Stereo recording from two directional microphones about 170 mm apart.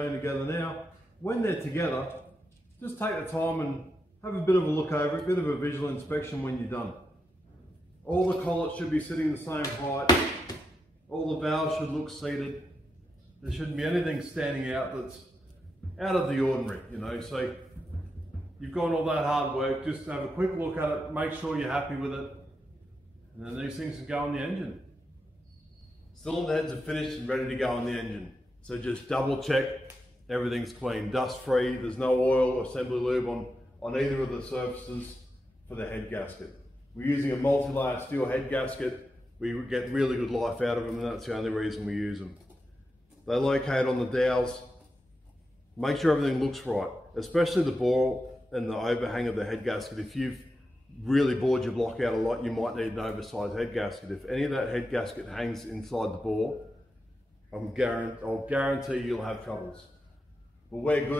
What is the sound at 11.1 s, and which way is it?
A man's voice, centre (ahead or behind).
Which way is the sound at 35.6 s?
10° left (ahead or behind).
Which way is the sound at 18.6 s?
5° right (ahead or behind).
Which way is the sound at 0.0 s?
15° left (ahead or behind).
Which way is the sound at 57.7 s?
5° right (ahead or behind).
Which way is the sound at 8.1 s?
10° left (ahead or behind).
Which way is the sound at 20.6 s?
10° right (ahead or behind).